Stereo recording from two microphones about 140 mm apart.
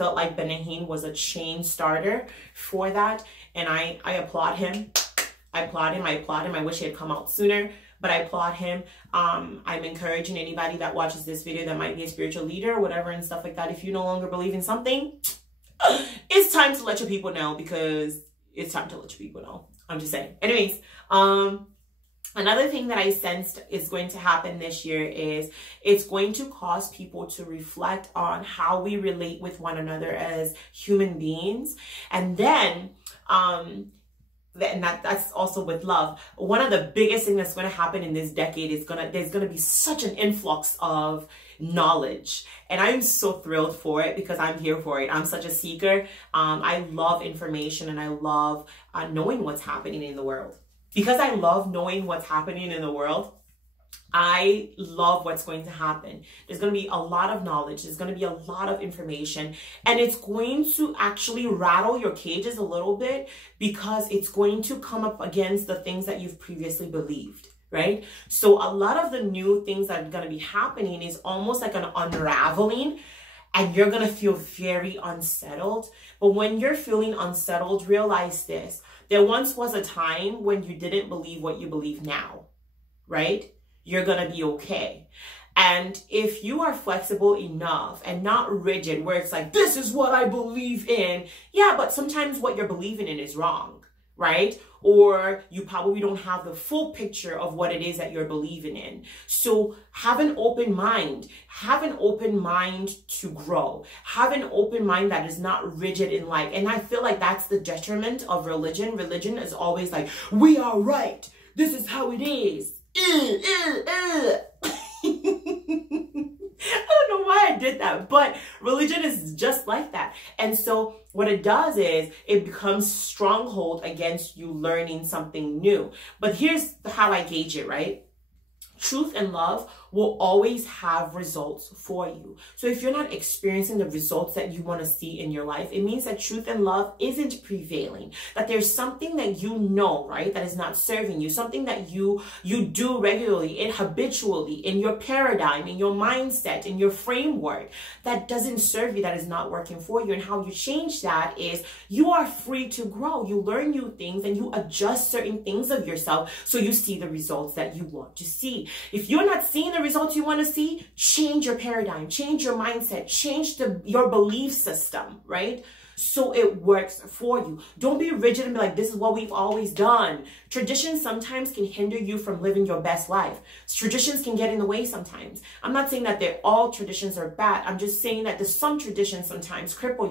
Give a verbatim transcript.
felt like Benahin was a chain starter for that. And I, I applaud him. I applaud him. I applaud him. I wish he had come out sooner, but I applaud him. Um, I'm encouraging anybody that watches this video that might be a spiritual leader or whatever and stuff like that. If you no longer believe in something, it's time to let your people know, because it's time to let your people know. I'm just saying. Anyways, um, another thing that I sensed is going to happen this year is it's going to cause people to reflect on how we relate with one another as human beings. And then, um, and that, that's also with love. One of the biggest things that's going to happen in this decade is going to, there's going to be such an influx of knowledge, and I'm so thrilled for it because I'm here for it. I'm such a seeker. Um, I love information, and I love uh, knowing what's happening in the world. Because I love knowing what's happening in the world, I love what's going to happen. There's going to be a lot of knowledge. There's going to be a lot of information, and it's going to actually rattle your cages a little bit, because it's going to come up against the things that you've previously believed, right? So a lot of the new things that are going to be happening is almost like an unraveling, and you're going to feel very unsettled. But when you're feeling unsettled, realize this. There once was a time when you didn't believe what you believe now, right? You're going to be okay. And if you are flexible enough and not rigid, where it's like, this is what I believe in. Yeah, but sometimes what you're believing in is wrong, right? Or you probably don't have the full picture of what it is that you're believing in. So have an open mind. Have an open mind to grow. Have an open mind that is not rigid in life. And I feel like that's the detriment of religion. Religion is always like, we are right. This is how it is. Uh, uh, uh. I don't know why I did that, but religion is just like that. And so what it does is it becomes stronghold against you learning something new. But here's how I gauge it, right? Truth and love will always have results for you. So if you're not experiencing the results that you want to see in your life, it means that truth and love isn't prevailing, that there's something that you know, right, that is not serving you, something that you you do regularly and habitually in your paradigm, in your mindset, in your framework, that doesn't serve you, that is not working for you. And how you change that is you are free to grow. You learn new things and you adjust certain things of yourself so you see the results that you want to see. If you're not seeing the results you want to see, change your paradigm, change your mindset, change the, your belief system, right? So it works for you. Don't be rigid and be like, this is what we've always done. Traditions sometimes can hinder you from living your best life. Traditions can get in the way sometimes. I'm not saying that they're all traditions are bad. I'm just saying that there's some traditions sometimes cripple you.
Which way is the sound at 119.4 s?
5° right (ahead or behind).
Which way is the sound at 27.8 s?
5° right (ahead or behind).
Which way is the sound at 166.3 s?
5° right (ahead or behind).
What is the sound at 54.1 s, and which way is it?
Speech, 10° right (ahead or behind).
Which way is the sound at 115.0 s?
Centre (ahead or behind).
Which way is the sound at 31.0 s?
5° right (ahead or behind).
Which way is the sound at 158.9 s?
10° right (ahead or behind).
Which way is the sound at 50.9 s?
5° right (ahead or behind).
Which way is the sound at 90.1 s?
5° right (ahead or behind).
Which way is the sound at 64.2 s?
5° right (ahead or behind).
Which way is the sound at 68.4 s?
5° right (ahead or behind).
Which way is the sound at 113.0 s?
5° right (ahead or behind).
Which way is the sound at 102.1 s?
10° right (ahead or behind).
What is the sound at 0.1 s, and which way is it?
Speech, 5° right (ahead or behind).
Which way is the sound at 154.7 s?
5° right (ahead or behind).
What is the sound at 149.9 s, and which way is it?
Speech, 10° right (ahead or behind).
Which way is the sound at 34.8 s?
5° right (ahead or behind).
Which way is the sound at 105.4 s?
5° right (ahead or behind).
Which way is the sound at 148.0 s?
5° right (ahead or behind).